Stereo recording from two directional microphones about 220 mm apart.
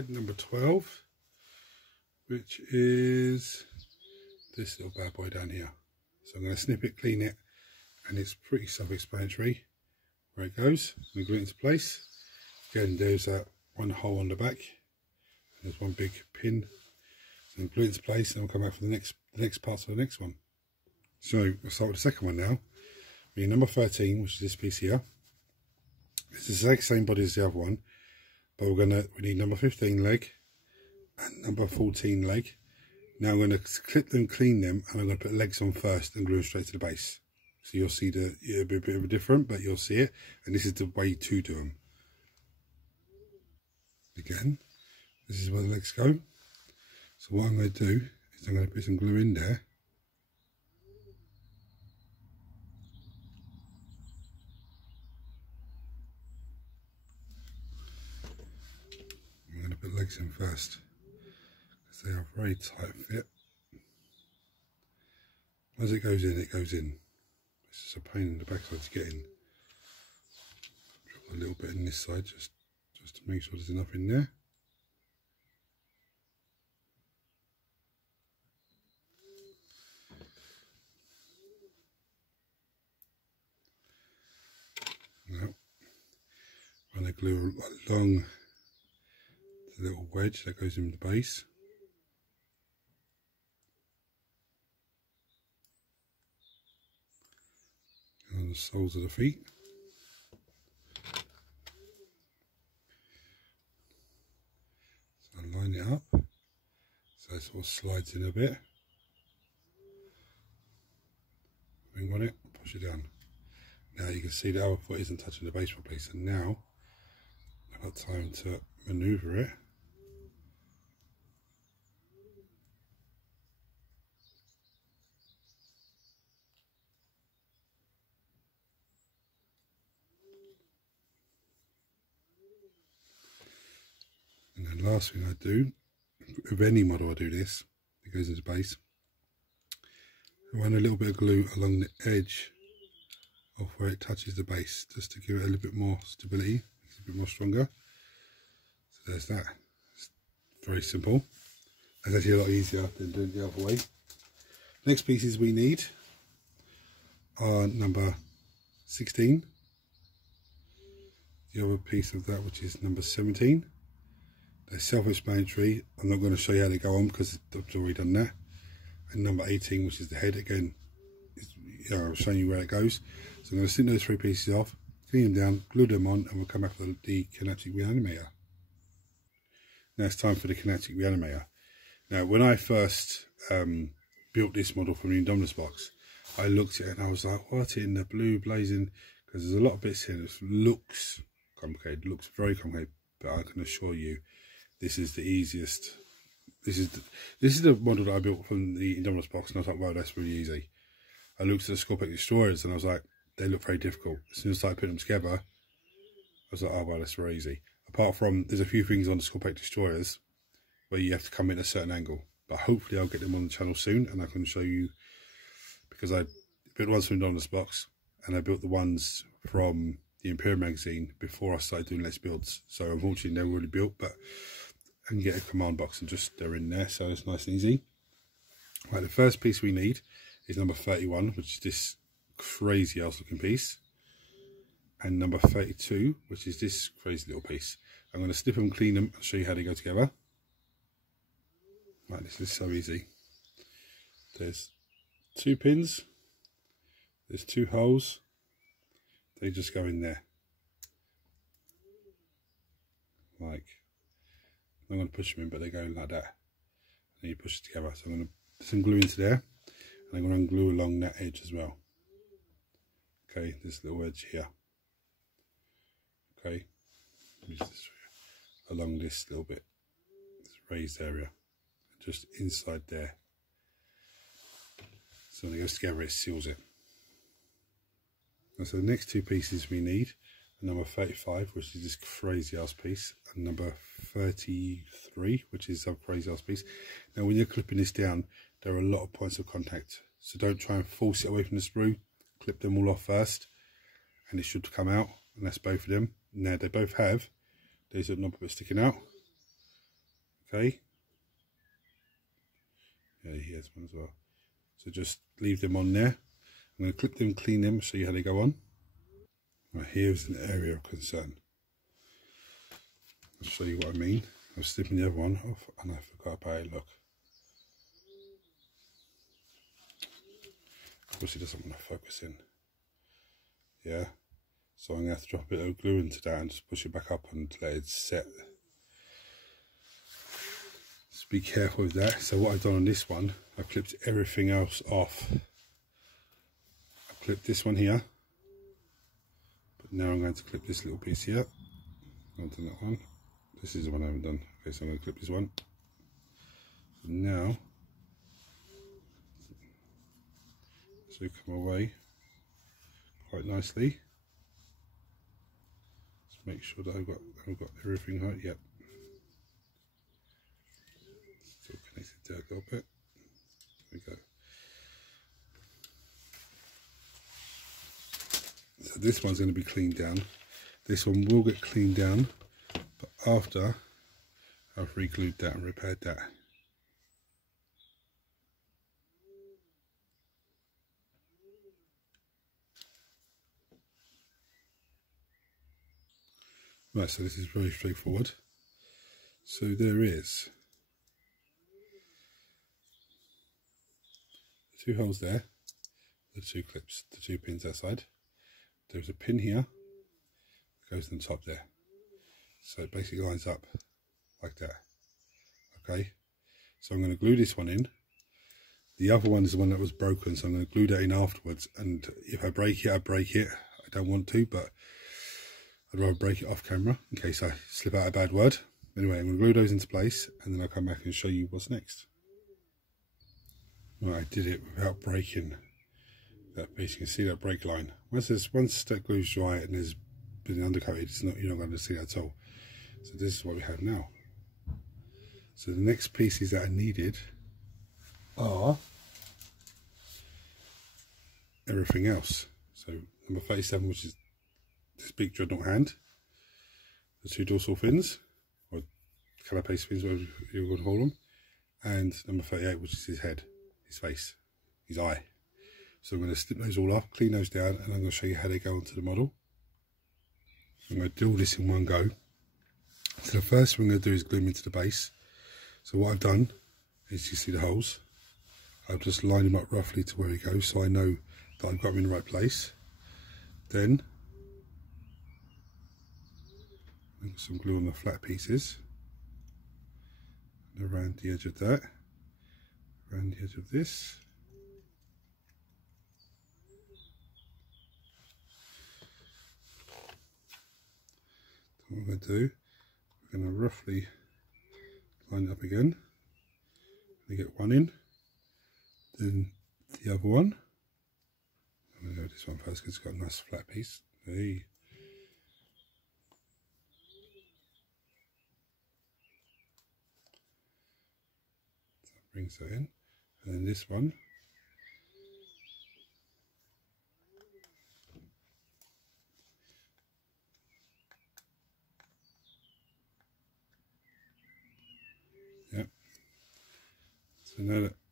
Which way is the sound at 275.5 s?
45° right (ahead or behind).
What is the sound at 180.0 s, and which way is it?
Speech, 45° right (ahead or behind).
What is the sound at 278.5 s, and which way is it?
Speech, 45° right (ahead or behind).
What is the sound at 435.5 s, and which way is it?
Speech, 45° right (ahead or behind).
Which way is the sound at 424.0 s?
40° right (ahead or behind).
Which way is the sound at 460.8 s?
40° right (ahead or behind).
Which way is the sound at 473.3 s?
50° right (ahead or behind).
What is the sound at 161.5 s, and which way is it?
Speech, 45° right (ahead or behind).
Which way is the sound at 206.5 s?
45° right (ahead or behind).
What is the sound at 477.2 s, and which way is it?
Speech, 50° right (ahead or behind).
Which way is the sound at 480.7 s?
50° right (ahead or behind).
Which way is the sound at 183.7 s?
45° right (ahead or behind).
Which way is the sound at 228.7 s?
45° right (ahead or behind).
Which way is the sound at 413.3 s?
45° right (ahead or behind).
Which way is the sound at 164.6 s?
40° right (ahead or behind).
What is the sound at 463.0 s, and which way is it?
Speech, 50° right (ahead or behind).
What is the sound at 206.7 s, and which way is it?
Speech, 45° right (ahead or behind).